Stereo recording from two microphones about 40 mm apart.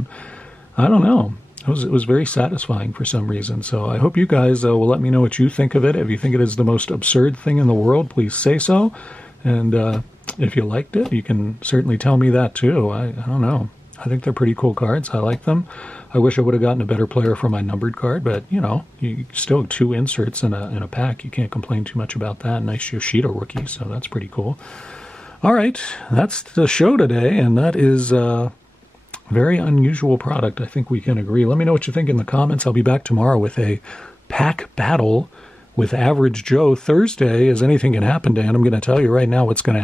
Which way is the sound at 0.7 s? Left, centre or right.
Left.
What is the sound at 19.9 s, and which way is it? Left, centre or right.
Speech, left.